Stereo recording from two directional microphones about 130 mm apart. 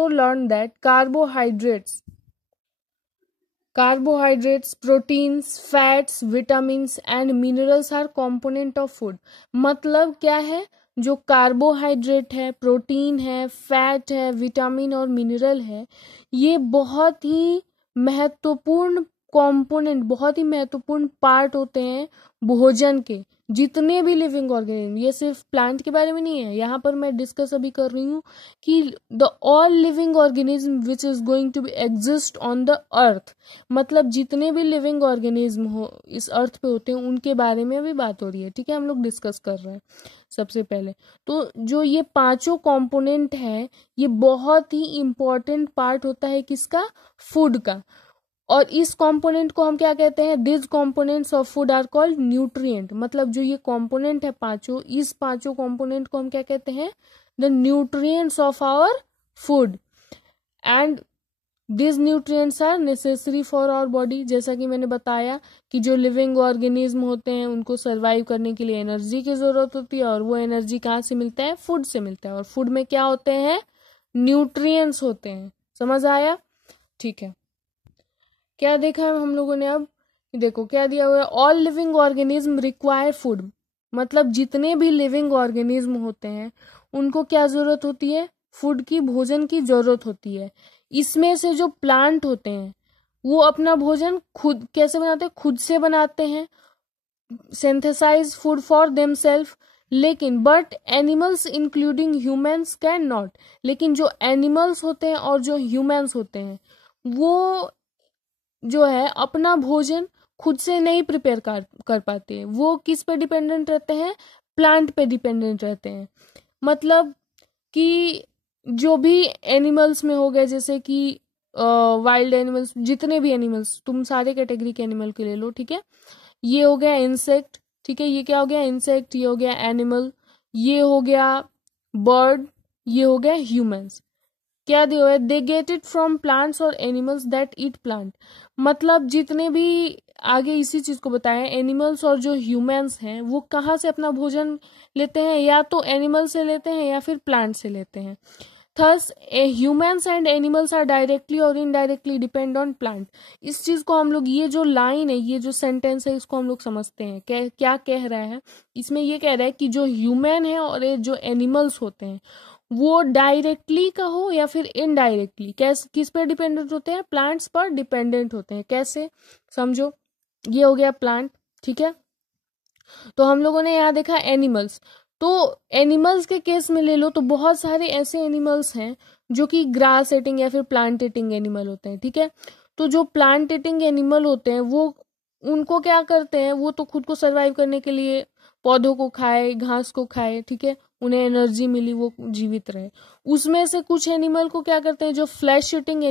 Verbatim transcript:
learned that carbohydrates, carbohydrates, proteins, fats, vitamins and minerals are component of food. मतलब क्या है, जो carbohydrate है, प्रोटीन है, फैट है, विटामिन और मिनरल है, ये बहुत ही महत्वपूर्ण कंपोनेंट, बहुत ही महत्वपूर्ण पार्ट होते हैं भोजन के। जितने भी लिविंग ऑर्गेनिज्म, ये सिर्फ प्लांट के बारे में नहीं है, यहाँ पर मैं डिस्कस अभी कर रही हूँ कि the all living organism which is going to be exist on the earth, मतलब जितने भी लिविंग ऑर्गेनिज्म हो इस अर्थ पे होते हैं उनके बारे में भी बात हो रही है। ठीक है, हम लोग डिस्कस कर रहे हैं। सबसे पहले तो जो ये पांचों कंपोनेंट है, ये बहुत ही इंपॉर्टेंट पार्ट होता है किसका, फूड का। और इस कंपोनेंट को हम क्या कहते हैं, this components of food are called nutrient. मतलब जो ये कंपोनेंट है पांचों, इस पांचों कंपोनेंट को हम क्या कहते हैं, the nutrients of our food. And this nutrients are necessary for our body. जैसा कि मैंने बताया कि जो लिविंग ऑर्गेनिज्म होते हैं उनको सर्वाइव करने के लिए एनर्जी की जरूरत होती है, और वो एनर्जी कहाँ से मिलता है, फूड से मिलता है। और फूड में क्या होते हैं, न्यूट्रिएंट्स होते हैं। समझ आया? ठीक है, क्या देखा है हम लोगों ने अब, देखो क्या दिया हुआ है, all living organism require food. मतलब जितने भी लिविंग ऑर्गेनिज्म होते हैं उनको क्या जरूरत होती है, फूड की, भोजन की जरूरत होती है। इसमें से जो प्लांट होते हैं वो अपना भोजन खुद कैसे बनाते हैं, खुद से बनाते हैं, सिंथेसाइज फूड फॉर देमसेल्फ। लेकिन but animals including humans can not. लेकिन जो एनिमल्स होते हैं और जो ह्यूमंस होते हैं वो जो है अपना भोजन खुद से नहीं प्रिपेयर कर कर पाते हैं। वो किस पे डिपेंडेंट रहते हैं, प्लांट पे डिपेंडेंट रहते हैं। मतलब कि जो भी एनिमल्स में हो गए, जैसे कि वाइल्ड एनिमल्स, जितने भी एनिमल्स, तुम सारे कैटेगरी के एनिमल के ले लो। ठीक है, ये हो गया इंसेक्ट, ठीक है, ये क्या हो गया, इंसेक्ट, ये हो गया एनिमल, ये हो गया बर्ड, ये हो गया ह्यूमंस। क्या दिया है, they get it from plants और एनिमल्स दैट ईट प्लांट। मतलब जितने भी आगे इसी चीज को बताया, एनिमल्स और जो ह्यूमंस हैं वो कहाँ से अपना भोजन लेते हैं, या तो एनिमल से लेते हैं या फिर प्लांट से लेते हैं। Thus humans and animals are directly और इनडायरेक्टली डिपेंड ऑन प्लांट। इस चीज को हम लोग, ये जो लाइन है, ये जो सेंटेंस है, इसको हम लोग समझते हैं क्या क्या कह रहा है। इसमें ये कह रहा है कि जो ह्यूमन है और जो एनिमल्स होते हैं वो डायरेक्टली कहो या फिर इनडायरेक्टली कैसे, किस पर डिपेंडेंट होते हैं, प्लांट्स पर डिपेंडेंट होते हैं। कैसे, समझो, ये हो गया प्लांट। ठीक है, तो हम लोगों ने यहाँ देखा एनिमल्स। तो एनिमल्स के केस में ले लो तो बहुत सारे ऐसे एनिमल्स हैं जो कि ग्रास ईटिंग या फिर प्लांट ईटिंग एनिमल होते हैं। ठीक है, तो जो प्लांट ईटिंग एनिमल होते हैं वो, उनको क्या करते हैं, वो तो खुद को सर्वाइव करने के लिए पौधों को खाए, घास को खाए। ठीक है, उन्हें एनर्जी मिली, वो जीवित रहे। उसमें से कुछ एनिमल को क्या करते हैं, जो फ्लैश ईटिंग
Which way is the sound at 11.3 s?
35° left (ahead or behind).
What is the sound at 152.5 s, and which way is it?
A woman's voice, 30° left (ahead or behind).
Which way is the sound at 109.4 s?
30° left (ahead or behind).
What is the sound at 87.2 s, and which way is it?
A woman's voice, 30° left (ahead or behind).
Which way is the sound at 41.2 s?
30° left (ahead or behind).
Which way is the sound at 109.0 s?
35° left (ahead or behind).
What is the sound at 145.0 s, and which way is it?
Speech, 45° left (ahead or behind).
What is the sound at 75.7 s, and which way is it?
Speech, 25° left (ahead or behind).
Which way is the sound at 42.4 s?
25° left (ahead or behind).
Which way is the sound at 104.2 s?
35° left (ahead or behind).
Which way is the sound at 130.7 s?
35° left (ahead or behind).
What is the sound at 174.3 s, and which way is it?
A woman's voice, 35° left (ahead or behind).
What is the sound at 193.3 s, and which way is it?
A woman's voice, 35° left (ahead or behind).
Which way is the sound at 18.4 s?
25° left (ahead or behind).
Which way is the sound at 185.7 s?
40° left (ahead or behind).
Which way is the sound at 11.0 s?
20° left (ahead or behind).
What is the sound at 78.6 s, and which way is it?
Speech, 45° left (ahead or behind).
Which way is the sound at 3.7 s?
40° left (ahead or behind).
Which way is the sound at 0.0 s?
15° left (ahead or behind).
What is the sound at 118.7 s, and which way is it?
Speech, 30° left (ahead or behind).